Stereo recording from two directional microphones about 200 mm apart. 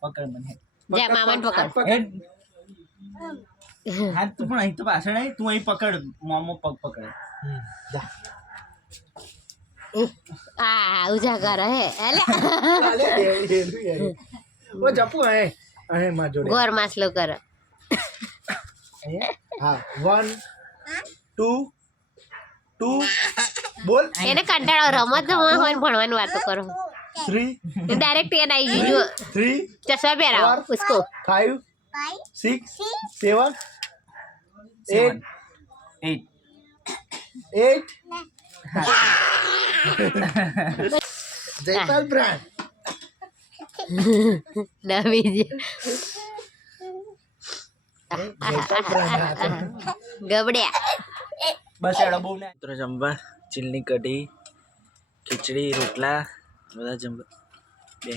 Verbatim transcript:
પકડ મને જા મામાને પકડ હાથ તું પણ અહીં તો પાછળ આવી તું અહીં પકડ મામો પગ પકડ જા આ ઉજાગર હે એલે અલે ઓ જપુ હે અહે માં જોડે ગોર માસલો કર હા one two two બોલ એને કંટાળો રમત હોય ભણવાની વાતો કરો three डायरेक्ट ये नहीं जो three चश्मा पहनाओ उसको five six seven eight eight eight Jaipal brand नवी जी जयपाल ब्रांड गबड़िया बस एड़ा बो ने तो जमवा चिल्ली कढ़ी खिचड़ी रोटला બધા જમ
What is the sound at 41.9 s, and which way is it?
Speech, 45° right (ahead or behind).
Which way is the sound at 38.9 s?
10° left (ahead or behind).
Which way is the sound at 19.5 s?
10° left (ahead or behind).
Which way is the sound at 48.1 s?
5° left (ahead or behind).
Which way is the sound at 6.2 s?
25° right (ahead or behind).